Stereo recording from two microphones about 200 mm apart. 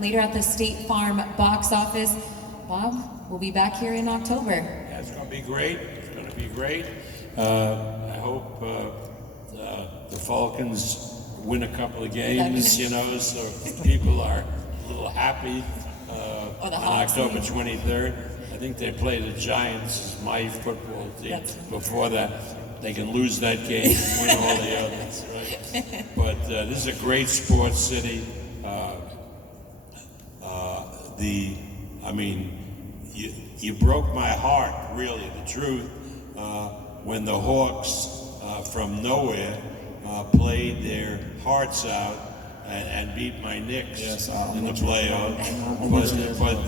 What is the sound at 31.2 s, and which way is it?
A man's voice, 40° right (ahead or behind).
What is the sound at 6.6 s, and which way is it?
A woman's voice, 40° right (ahead or behind).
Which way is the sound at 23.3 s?
40° right (ahead or behind).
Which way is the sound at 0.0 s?
40° right (ahead or behind).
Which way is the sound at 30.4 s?
40° right (ahead or behind).